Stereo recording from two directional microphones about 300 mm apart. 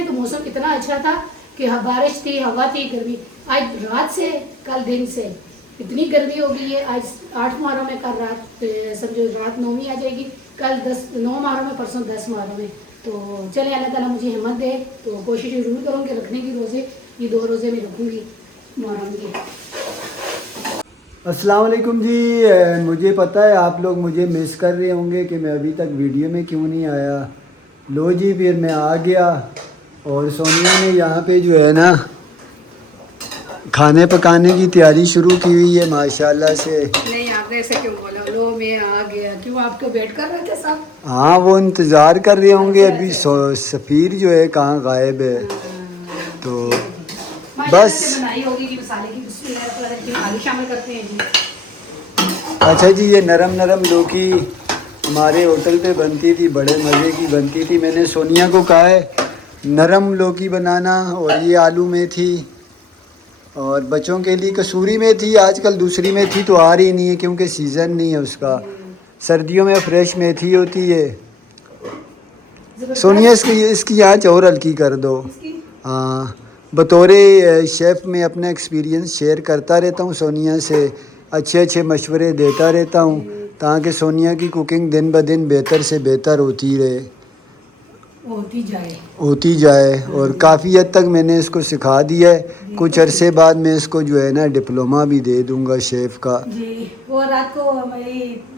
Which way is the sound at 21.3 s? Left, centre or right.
Centre.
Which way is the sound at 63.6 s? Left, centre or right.
Centre.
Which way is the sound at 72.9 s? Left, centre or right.
Centre.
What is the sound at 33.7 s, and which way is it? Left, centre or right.
Speech, centre.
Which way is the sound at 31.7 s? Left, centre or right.
Centre.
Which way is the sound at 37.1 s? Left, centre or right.
Right.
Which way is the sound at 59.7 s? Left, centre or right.
Centre.